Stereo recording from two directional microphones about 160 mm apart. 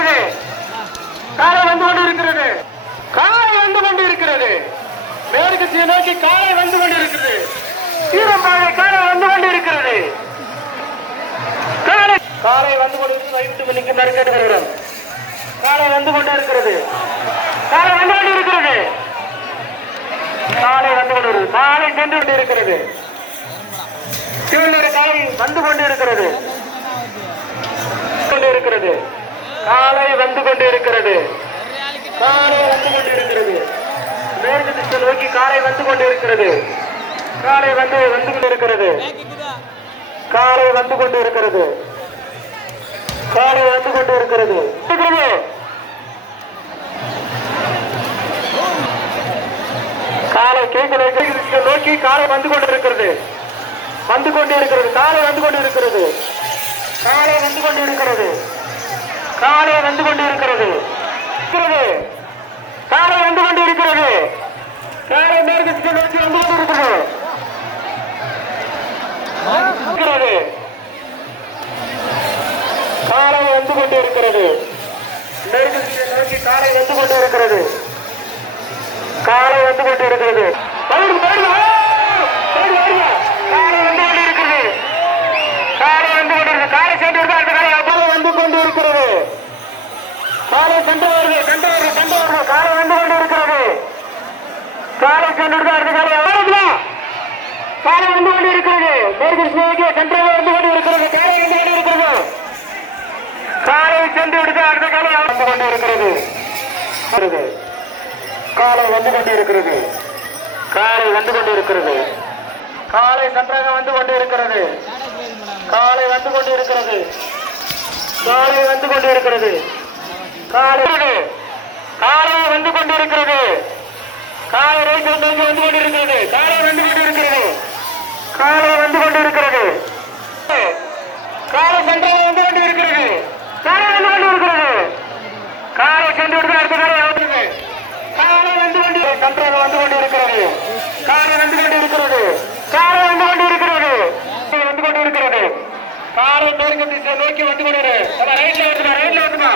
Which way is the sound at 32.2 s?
30° right (ahead or behind).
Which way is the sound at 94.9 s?
10° right (ahead or behind).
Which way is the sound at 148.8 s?
70° right (ahead or behind).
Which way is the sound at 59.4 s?
5° right (ahead or behind).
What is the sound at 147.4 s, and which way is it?
A man's voice, 35° right (ahead or behind).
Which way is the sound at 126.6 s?
90° right.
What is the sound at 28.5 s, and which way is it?
A man's voice, 15° right (ahead or behind).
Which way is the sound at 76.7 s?
45° right (ahead or behind).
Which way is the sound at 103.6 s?
10° right (ahead or behind).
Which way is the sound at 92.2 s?
20° right (ahead or behind).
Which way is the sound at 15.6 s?
45° right (ahead or behind).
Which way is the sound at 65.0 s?
60° right (ahead or behind).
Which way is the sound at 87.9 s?
25° right (ahead or behind).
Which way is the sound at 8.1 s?
20° right (ahead or behind).